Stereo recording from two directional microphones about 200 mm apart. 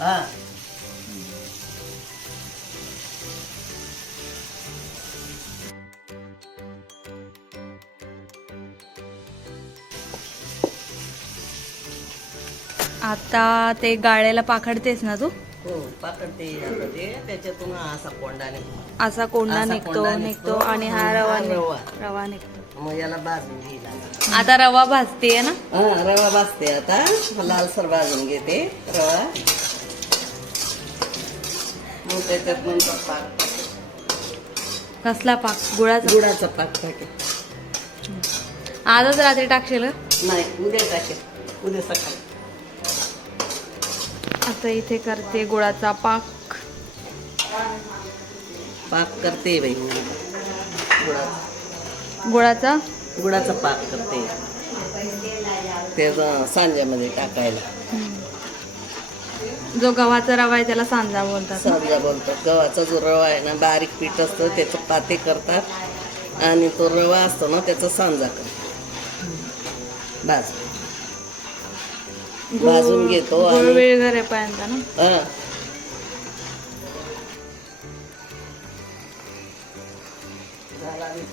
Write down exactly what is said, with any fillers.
હા आता ते गाळ्याला पाखडतेस ना तू? हो पाखडते. आता ते त्याच्यातून असा कोंडा निघतो, असा कोंडा निघतो निघतो आणि हा रवा रवा निघतो. मग याला भाजून घ्यायला. आता रवा भाजते ना? हा रवा भाजते. आता लालसर भाजून घेते रवा. मग त्याच्यात नंतर पाक. कसला पाक? गुळाचा. गुळाचा पाक टाकेल. आजच रात्री टाकशील? नाही उद्या टाकेल, उद्या सकाळी. आता इथे करते गुळाचा पाक. पाक करते बाई गुळाचा गुळाचा गुळाचा पाक करते ते सांज्यामध्ये टाकायला. जो गव्हाचा रवा आहे त्याला सांजा बोलतात. सांजा बोलतात. गव्हाचा जो रवा आहे ना बारीक पीठ असतं त्याचं पाते करतात आणि तो रवा असतो ना त्याचा सांजा करतात. भाज भाजून घेतो आणि वेळ घरेपर्यंत ना. हा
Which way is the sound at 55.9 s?
45° right (ahead or behind).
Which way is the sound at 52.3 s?
Centre (ahead or behind).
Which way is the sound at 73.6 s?
Centre (ahead or behind).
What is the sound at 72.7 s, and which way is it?
Speech, 35° right (ahead or behind).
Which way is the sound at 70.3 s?
45° right (ahead or behind).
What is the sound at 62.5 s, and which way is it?
Speech, 40° right (ahead or behind).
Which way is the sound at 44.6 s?
Centre (ahead or behind).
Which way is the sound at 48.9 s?
50° right (ahead or behind).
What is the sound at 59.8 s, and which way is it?
Speech, centre (ahead or behind).